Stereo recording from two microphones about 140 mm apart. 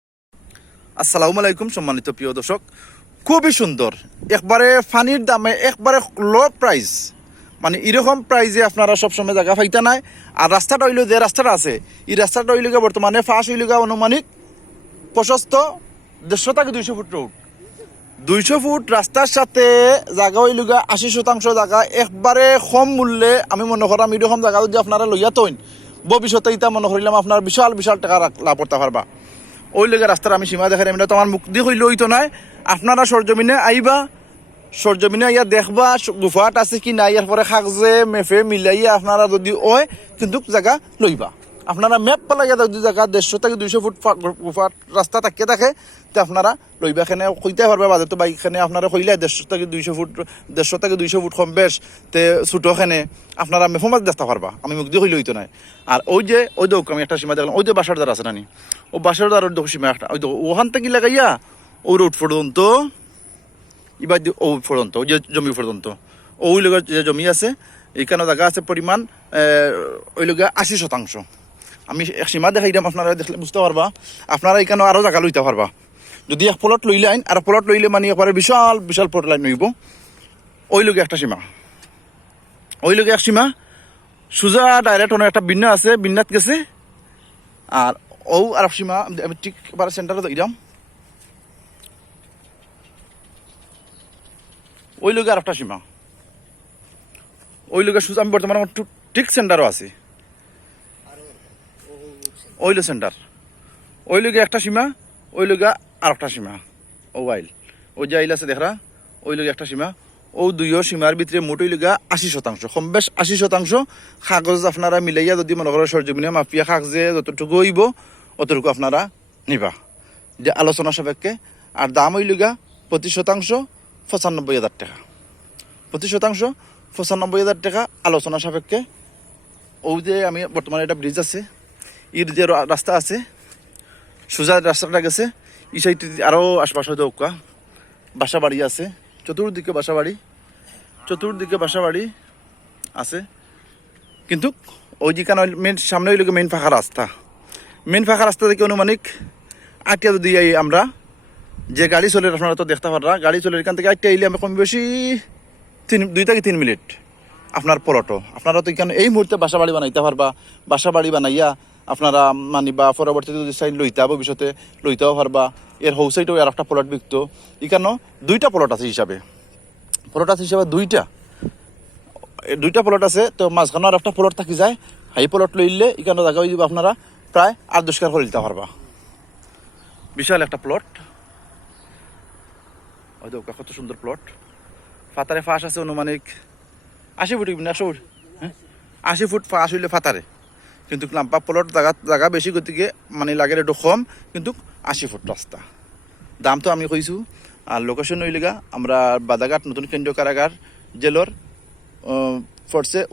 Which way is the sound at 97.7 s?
15° right (ahead or behind).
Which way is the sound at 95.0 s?
5° right (ahead or behind).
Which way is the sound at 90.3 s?
25° right (ahead or behind).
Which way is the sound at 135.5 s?
20° right (ahead or behind).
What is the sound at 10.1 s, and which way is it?
Speech, 15° right (ahead or behind).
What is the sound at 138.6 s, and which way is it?
A man's voice, 20° right (ahead or behind).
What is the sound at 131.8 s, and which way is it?
A man's voice, 20° right (ahead or behind).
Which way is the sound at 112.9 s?
35° right (ahead or behind).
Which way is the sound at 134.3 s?
20° right (ahead or behind).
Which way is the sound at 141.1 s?
10° right (ahead or behind).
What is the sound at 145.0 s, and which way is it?
A man's voice, 15° right (ahead or behind).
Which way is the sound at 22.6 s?
25° right (ahead or behind).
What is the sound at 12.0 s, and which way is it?
Speech, 30° right (ahead or behind).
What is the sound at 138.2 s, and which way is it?
Speech, 5° left (ahead or behind).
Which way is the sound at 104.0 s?
15° right (ahead or behind).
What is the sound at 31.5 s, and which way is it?
A man's voice, 10° right (ahead or behind).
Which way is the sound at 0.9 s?
15° right (ahead or behind).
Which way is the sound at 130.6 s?
45° right (ahead or behind).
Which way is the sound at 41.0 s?
45° right (ahead or behind).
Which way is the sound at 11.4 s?
15° right (ahead or behind).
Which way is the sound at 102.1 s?
20° right (ahead or behind).